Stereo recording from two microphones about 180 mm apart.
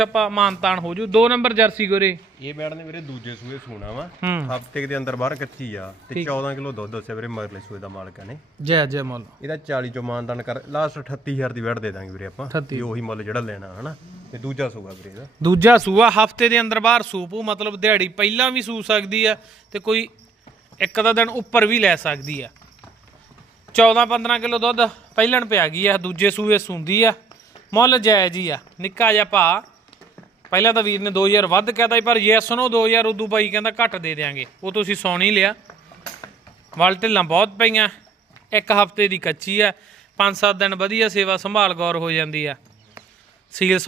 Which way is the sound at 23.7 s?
5° left (ahead or behind).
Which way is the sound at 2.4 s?
20° left (ahead or behind).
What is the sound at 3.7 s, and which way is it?
A man's voice, 5° left (ahead or behind).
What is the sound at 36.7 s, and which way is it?
A man's voice, 10° left (ahead or behind).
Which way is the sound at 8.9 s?
15° right (ahead or behind).